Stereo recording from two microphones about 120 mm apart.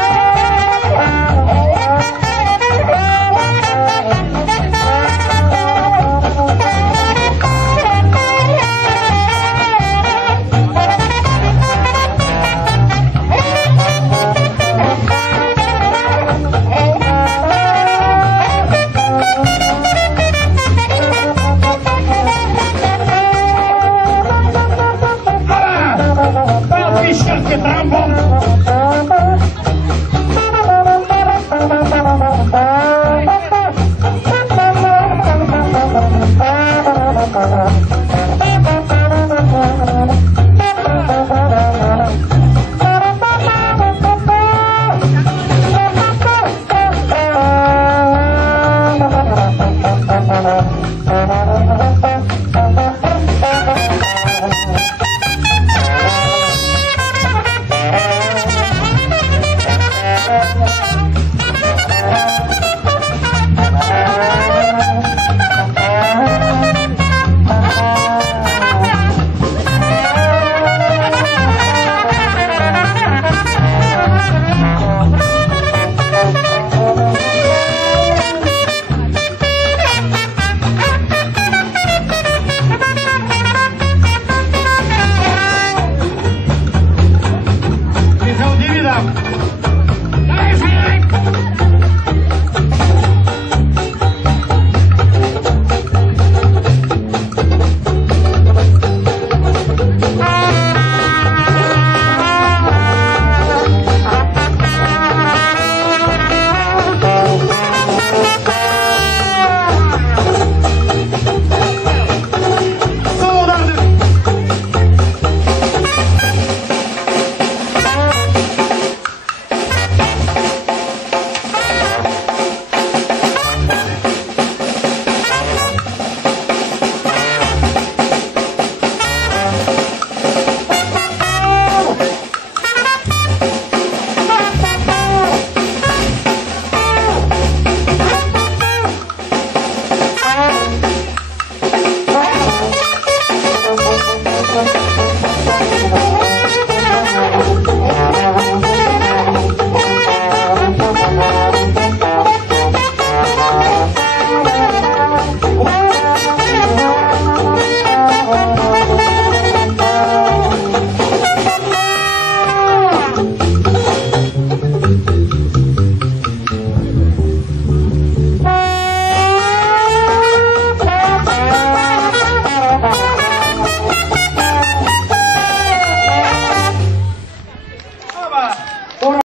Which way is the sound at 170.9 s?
20° left (ahead or behind).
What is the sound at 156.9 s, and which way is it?
Music, 25° left (ahead or behind).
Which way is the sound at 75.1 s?
20° left (ahead or behind).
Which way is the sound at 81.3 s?
Centre (ahead or behind).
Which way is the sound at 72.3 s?
10° right (ahead or behind).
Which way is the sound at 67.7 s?
5° right (ahead or behind).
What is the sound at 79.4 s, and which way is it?
Music, centre (ahead or behind).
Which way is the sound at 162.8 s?
25° left (ahead or behind).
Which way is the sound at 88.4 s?
15° left (ahead or behind).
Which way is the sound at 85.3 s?
15° left (ahead or behind).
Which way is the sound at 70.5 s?
10° right (ahead or behind).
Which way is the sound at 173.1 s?
15° left (ahead or behind).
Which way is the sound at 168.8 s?
55° right (ahead or behind).